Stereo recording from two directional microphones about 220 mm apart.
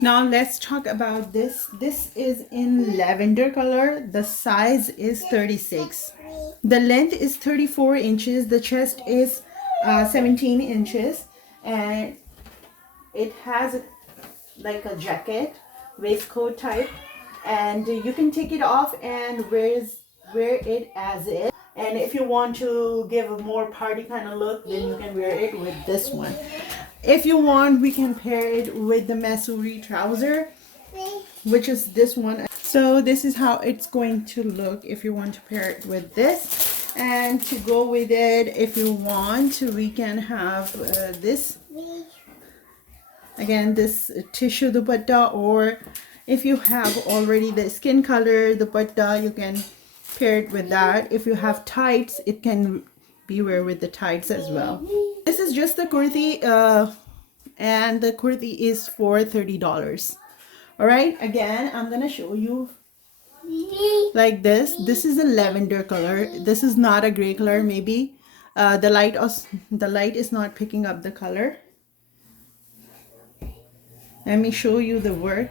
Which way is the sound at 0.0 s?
45° left (ahead or behind).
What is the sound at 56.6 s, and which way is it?
Speech, 55° left (ahead or behind).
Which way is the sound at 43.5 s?
50° left (ahead or behind).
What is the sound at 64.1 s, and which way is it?
Speech, 55° left (ahead or behind).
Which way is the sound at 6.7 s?
55° left (ahead or behind).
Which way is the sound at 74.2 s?
50° left (ahead or behind).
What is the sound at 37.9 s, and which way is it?
Speech, 40° left (ahead or behind).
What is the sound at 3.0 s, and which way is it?
Speech, 35° left (ahead or behind).